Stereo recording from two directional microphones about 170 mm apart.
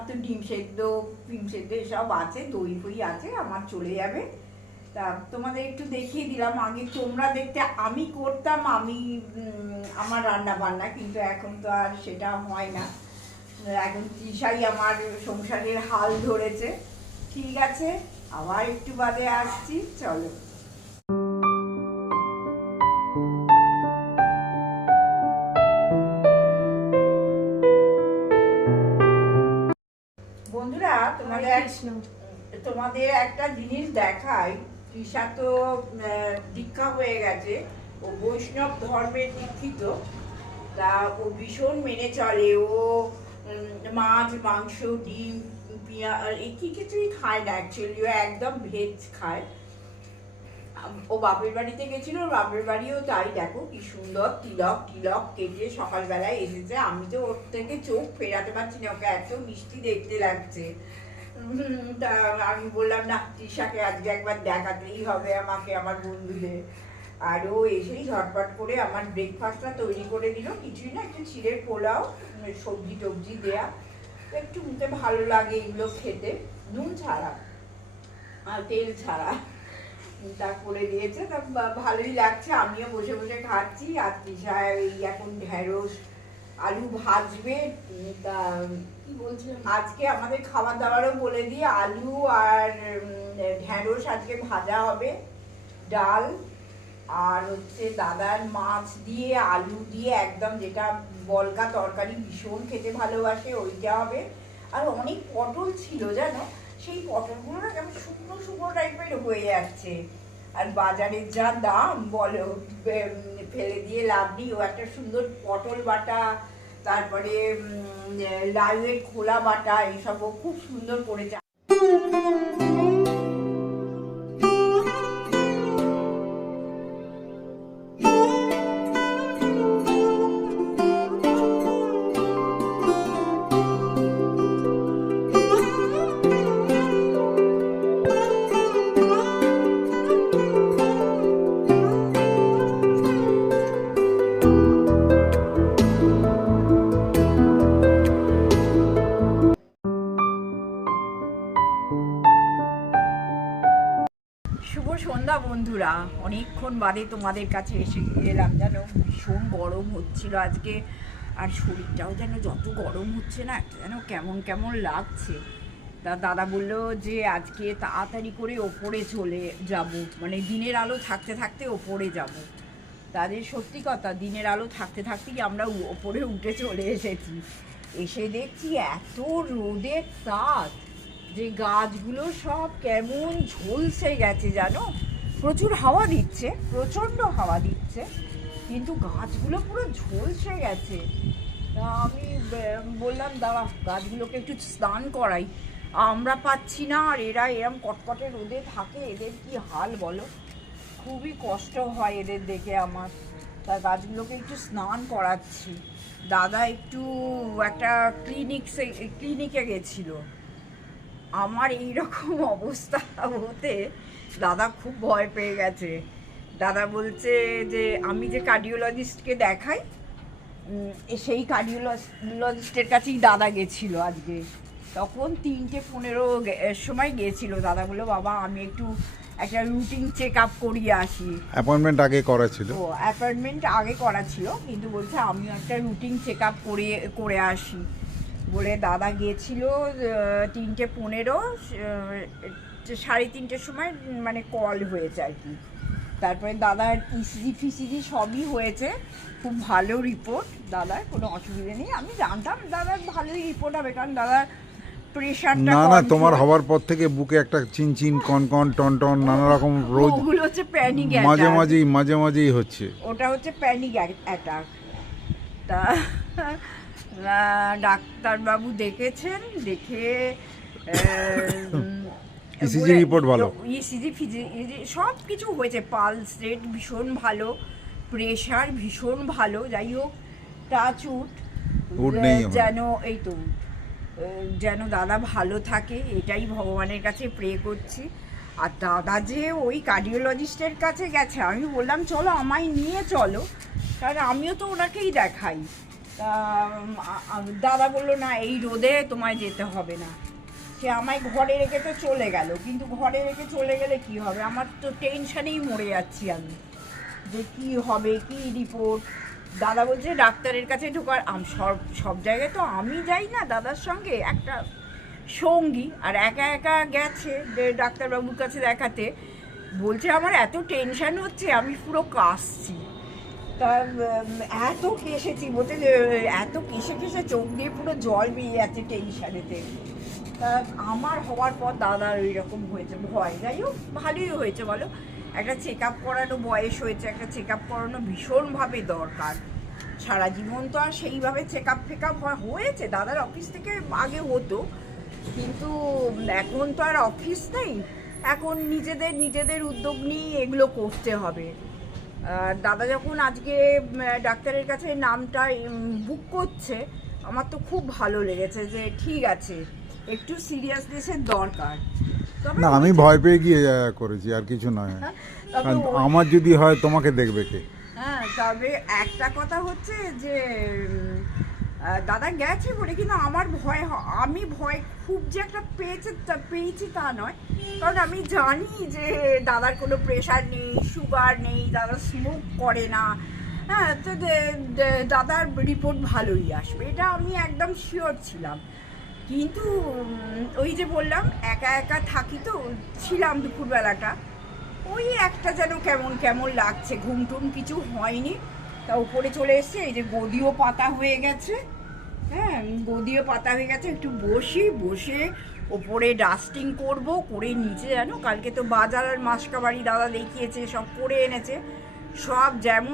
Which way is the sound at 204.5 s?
15° left (ahead or behind).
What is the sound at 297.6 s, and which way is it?
A woman's voice, 5° right (ahead or behind).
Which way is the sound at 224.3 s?
Centre (ahead or behind).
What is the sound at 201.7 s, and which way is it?
Speech, centre (ahead or behind).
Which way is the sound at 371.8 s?
10° left (ahead or behind).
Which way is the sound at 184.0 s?
15° right (ahead or behind).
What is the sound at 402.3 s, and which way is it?
A woman's voice, 65° right (ahead or behind).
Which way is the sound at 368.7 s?
10° left (ahead or behind).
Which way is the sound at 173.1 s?
10° right (ahead or behind).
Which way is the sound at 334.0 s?
5° right (ahead or behind).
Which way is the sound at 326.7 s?
15° left (ahead or behind).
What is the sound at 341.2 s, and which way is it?
Speech, 20° left (ahead or behind).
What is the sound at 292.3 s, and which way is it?
A woman's voice, 10° left (ahead or behind).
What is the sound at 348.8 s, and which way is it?
Speech, 20° left (ahead or behind).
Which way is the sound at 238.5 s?
5° left (ahead or behind).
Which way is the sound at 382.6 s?
20° left (ahead or behind).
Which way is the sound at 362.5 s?
20° right (ahead or behind).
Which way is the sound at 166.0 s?
5° right (ahead or behind).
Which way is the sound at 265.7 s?
Centre (ahead or behind).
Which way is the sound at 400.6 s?
35° right (ahead or behind).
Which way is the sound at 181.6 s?
5° right (ahead or behind).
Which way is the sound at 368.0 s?
5° left (ahead or behind).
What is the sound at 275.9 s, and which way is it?
A woman's voice, 10° right (ahead or behind).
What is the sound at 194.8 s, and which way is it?
A woman's voice, 15° right (ahead or behind).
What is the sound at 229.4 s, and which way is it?
A woman's voice, 5° left (ahead or behind).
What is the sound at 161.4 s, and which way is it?
Speech, 10° right (ahead or behind).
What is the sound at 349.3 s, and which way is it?
Female singing, 10° left (ahead or behind).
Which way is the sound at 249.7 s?
Centre (ahead or behind).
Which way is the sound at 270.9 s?
5° right (ahead or behind).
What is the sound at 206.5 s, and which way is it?
Speech, 20° left (ahead or behind).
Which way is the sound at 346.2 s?
5° left (ahead or behind).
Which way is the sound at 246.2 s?
15° left (ahead or behind).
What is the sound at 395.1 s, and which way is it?
Speech, 15° left (ahead or behind).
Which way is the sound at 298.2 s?
Centre (ahead or behind).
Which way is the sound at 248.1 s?
20° left (ahead or behind).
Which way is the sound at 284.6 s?
15° right (ahead or behind).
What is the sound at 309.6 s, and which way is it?
A woman's voice, 5° right (ahead or behind).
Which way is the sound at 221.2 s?
10° left (ahead or behind).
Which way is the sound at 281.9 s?
Centre (ahead or behind).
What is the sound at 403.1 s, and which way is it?
A woman's voice, 55° right (ahead or behind).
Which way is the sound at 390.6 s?
5° left (ahead or behind).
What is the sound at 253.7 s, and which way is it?
Speech, centre (ahead or behind).